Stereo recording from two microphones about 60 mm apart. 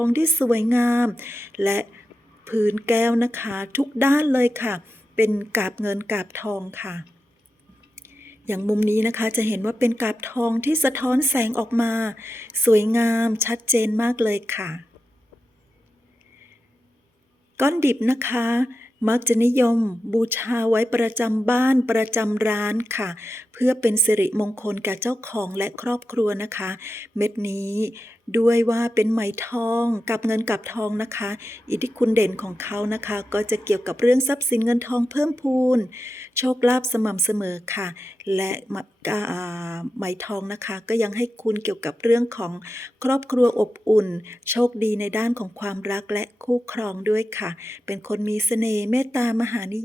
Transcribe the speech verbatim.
ที่สวยงามและพื้นแก้วนะคะทุกด้านเลยค่ะเป็นกาบเงินกาบทองค่ะอย่างมุมนี้นะคะจะเห็นว่าเป็นกาบทองที่สะท้อนแสงออกมาสวยงามชัดเจนมากเลยค่ะก้อนดิบนะคะมักจะนิยมบูชาไว้ประจำบ้านประจำร้านค่ะเพื่อเป็นสิริมงคลแก่เจ้าของและครอบครัวนะคะเม็ดนี้ด้วยว่าเป็นไหมทองกับเงินกับทองนะคะอิทธิคุณเด่นของเขานะคะก็จะเกี่ยวกับเรื่องทรัพย์สินเงินทองเพิ่มพูนโชคลาภสม่ำเสมอค่ะและไหมทองนะคะก็ยังให้คุณเกี่ยวกับเรื่องของครอบครัวอบอุ่นโชคดีในด้านของความรักและคู่ครองด้วยค่ะเป็นคนมีเสน่ห์เมตตามหานิยม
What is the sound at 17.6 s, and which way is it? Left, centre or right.
A woman's voice, right.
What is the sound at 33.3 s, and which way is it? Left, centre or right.
Speech, right.